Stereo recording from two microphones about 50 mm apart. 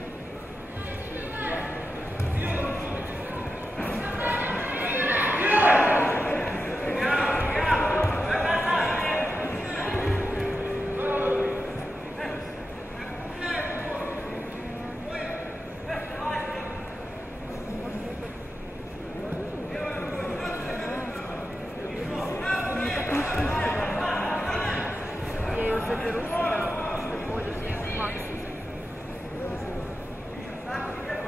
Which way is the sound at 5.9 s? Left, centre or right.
Left.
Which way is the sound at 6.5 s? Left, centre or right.
Left.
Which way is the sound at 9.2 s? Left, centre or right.
Left.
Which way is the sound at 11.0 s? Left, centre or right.
Right.